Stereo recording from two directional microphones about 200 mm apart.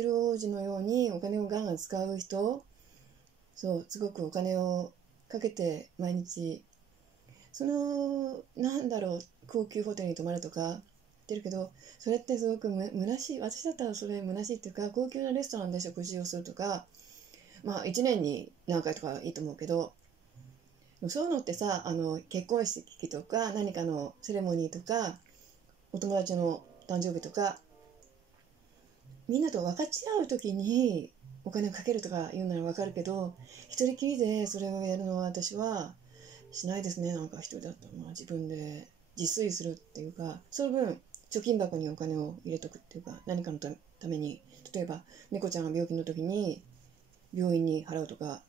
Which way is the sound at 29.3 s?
15° right (ahead or behind).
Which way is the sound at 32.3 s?
15° right (ahead or behind).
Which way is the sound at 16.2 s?
15° right (ahead or behind).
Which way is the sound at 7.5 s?
20° right (ahead or behind).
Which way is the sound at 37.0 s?
20° right (ahead or behind).